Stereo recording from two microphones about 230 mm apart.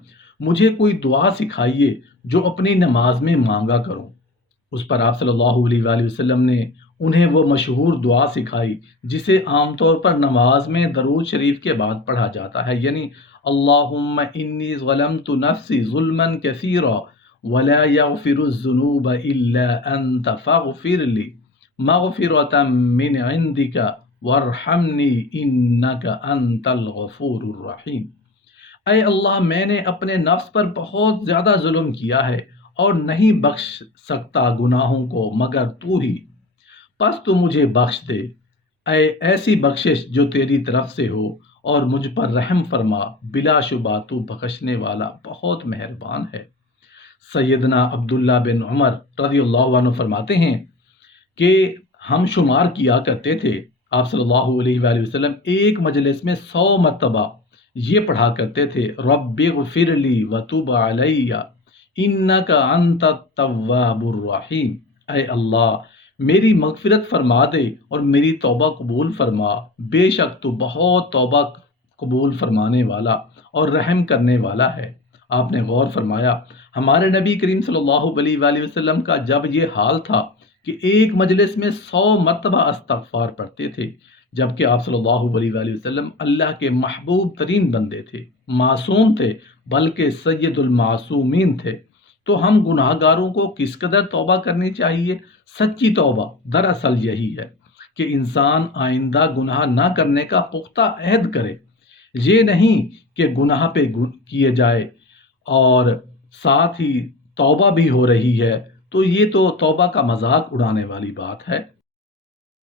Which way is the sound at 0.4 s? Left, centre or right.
Left.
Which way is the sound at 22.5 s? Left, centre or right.
Left.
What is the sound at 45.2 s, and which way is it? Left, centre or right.
Speech, left.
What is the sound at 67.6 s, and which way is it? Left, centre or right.
Speech, left.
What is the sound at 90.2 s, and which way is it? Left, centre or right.
Speech, left.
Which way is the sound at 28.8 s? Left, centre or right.
Left.